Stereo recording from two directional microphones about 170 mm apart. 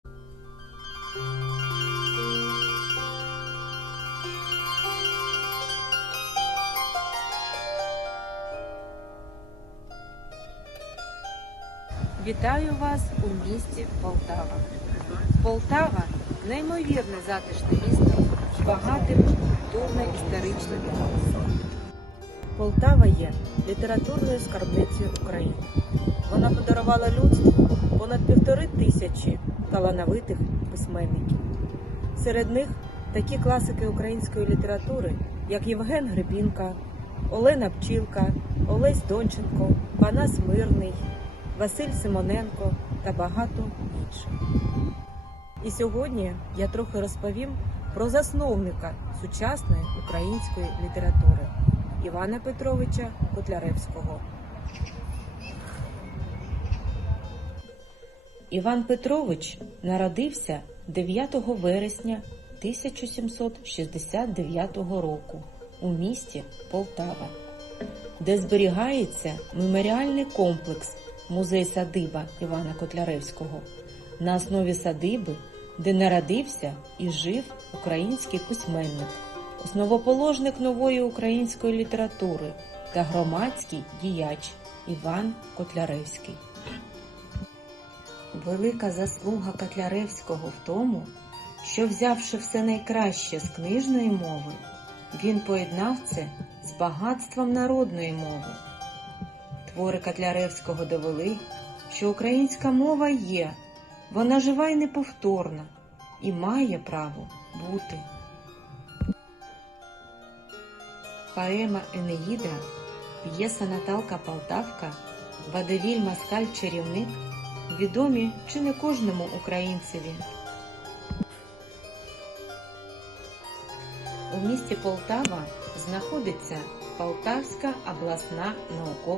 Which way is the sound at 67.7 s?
Centre (ahead or behind).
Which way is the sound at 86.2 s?
Centre (ahead or behind).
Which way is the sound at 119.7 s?
20° left (ahead or behind).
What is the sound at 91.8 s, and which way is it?
Speech, centre (ahead or behind).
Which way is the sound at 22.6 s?
15° right (ahead or behind).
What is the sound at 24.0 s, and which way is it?
Speech, 20° left (ahead or behind).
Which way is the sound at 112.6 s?
20° left (ahead or behind).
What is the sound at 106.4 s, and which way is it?
Speech, centre (ahead or behind).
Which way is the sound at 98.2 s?
20° left (ahead or behind).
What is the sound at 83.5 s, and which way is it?
Speech, 20° left (ahead or behind).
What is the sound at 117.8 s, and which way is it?
Speech, centre (ahead or behind).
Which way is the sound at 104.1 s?
Centre (ahead or behind).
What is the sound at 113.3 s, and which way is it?
Speech, centre (ahead or behind).